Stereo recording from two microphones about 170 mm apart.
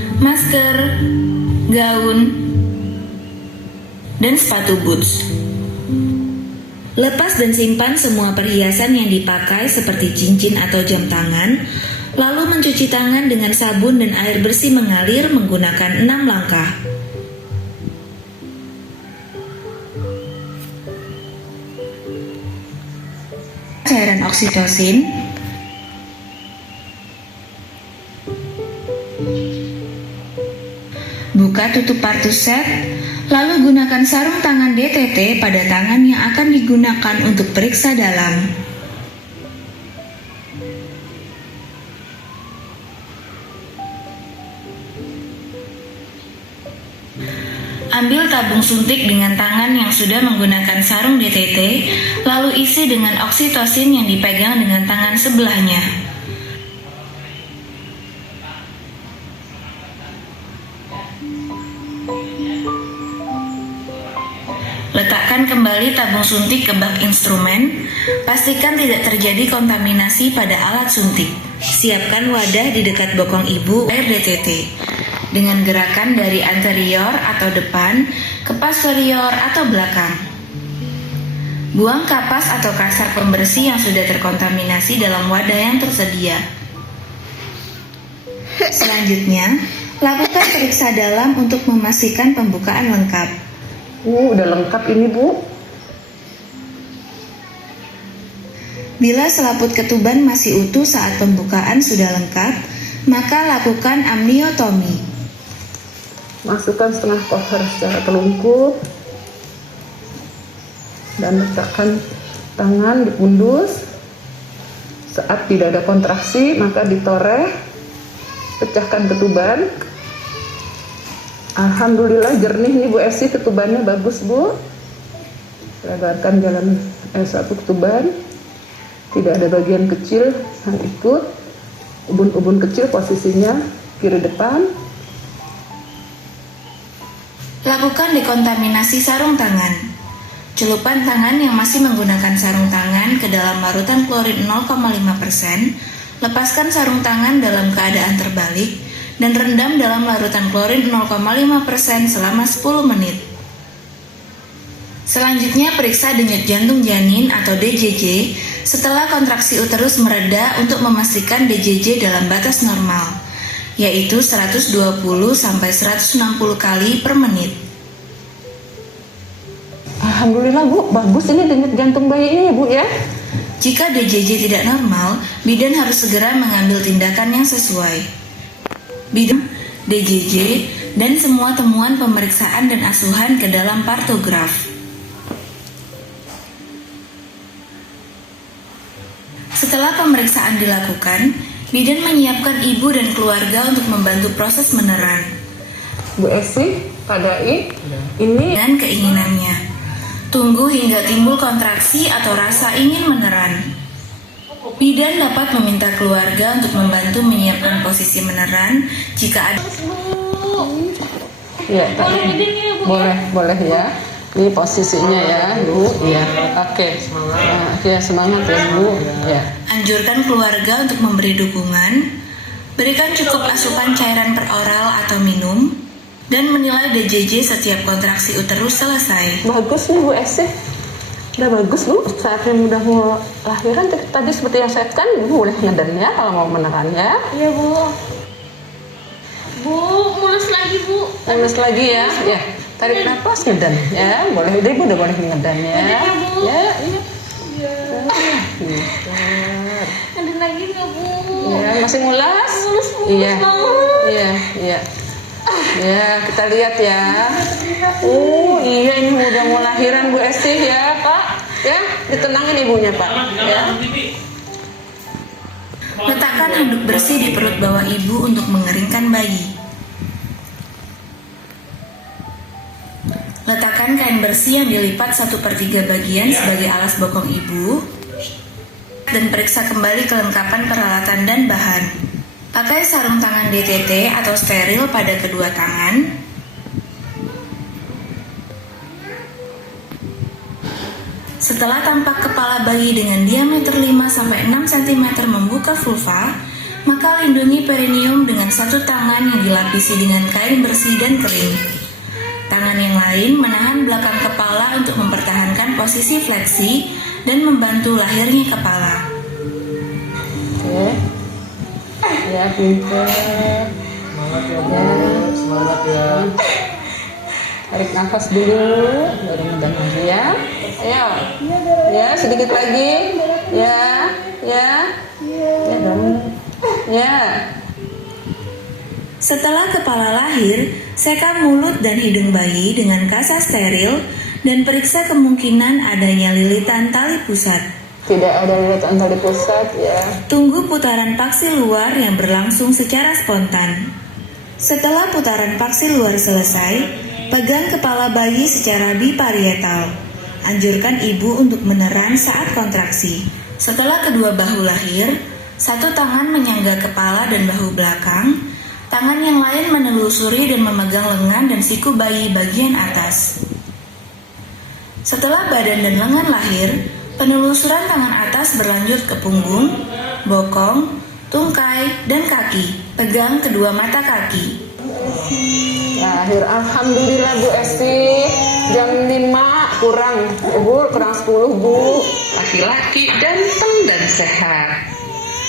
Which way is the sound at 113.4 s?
25° left (ahead or behind).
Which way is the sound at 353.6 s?
35° left (ahead or behind).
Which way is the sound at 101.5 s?
20° left (ahead or behind).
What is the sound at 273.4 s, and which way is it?
A woman's voice, 40° left (ahead or behind).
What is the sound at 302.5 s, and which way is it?
A woman's voice, 30° left (ahead or behind).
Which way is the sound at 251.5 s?
35° left (ahead or behind).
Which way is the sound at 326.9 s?
40° left (ahead or behind).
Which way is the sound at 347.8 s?
40° left (ahead or behind).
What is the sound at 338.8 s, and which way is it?
A woman's voice, 40° left (ahead or behind).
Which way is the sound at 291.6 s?
35° left (ahead or behind).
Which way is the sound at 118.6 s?
25° left (ahead or behind).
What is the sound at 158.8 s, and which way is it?
A woman's voice, 20° left (ahead or behind).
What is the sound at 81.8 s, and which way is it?
Speech, 20° left (ahead or behind).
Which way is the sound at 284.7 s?
35° left (ahead or behind).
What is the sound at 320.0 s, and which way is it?
A woman's voice, 35° left (ahead or behind).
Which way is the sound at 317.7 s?
30° left (ahead or behind).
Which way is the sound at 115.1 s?
25° left (ahead or behind).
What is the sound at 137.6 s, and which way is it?
A woman's voice, 25° left (ahead or behind).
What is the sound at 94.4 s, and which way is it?
A woman's voice, 20° left (ahead or behind).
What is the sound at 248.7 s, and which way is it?
Speech, 35° left (ahead or behind).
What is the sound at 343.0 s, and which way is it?
A woman's voice, 40° left (ahead or behind).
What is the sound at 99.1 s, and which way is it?
A woman's voice, 20° left (ahead or behind).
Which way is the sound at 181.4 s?
30° left (ahead or behind).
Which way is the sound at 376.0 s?
35° left (ahead or behind).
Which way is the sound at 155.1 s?
20° left (ahead or behind).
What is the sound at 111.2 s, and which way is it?
A woman's voice, 30° left (ahead or behind).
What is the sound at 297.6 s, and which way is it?
A woman's voice, 30° left (ahead or behind).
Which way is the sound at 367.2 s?
35° left (ahead or behind).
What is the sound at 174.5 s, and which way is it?
A woman's voice, 30° left (ahead or behind).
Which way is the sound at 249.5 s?
35° left (ahead or behind).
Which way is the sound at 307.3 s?
30° left (ahead or behind).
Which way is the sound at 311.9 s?
35° left (ahead or behind).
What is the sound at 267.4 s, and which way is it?
A woman's voice, 35° left (ahead or behind).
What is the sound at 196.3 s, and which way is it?
A woman's voice, 25° left (ahead or behind).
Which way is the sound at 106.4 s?
30° left (ahead or behind).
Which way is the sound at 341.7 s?
25° left (ahead or behind).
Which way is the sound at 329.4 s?
40° left (ahead or behind).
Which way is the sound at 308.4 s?
35° left (ahead or behind).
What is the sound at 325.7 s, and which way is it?
Singing, 35° left (ahead or behind).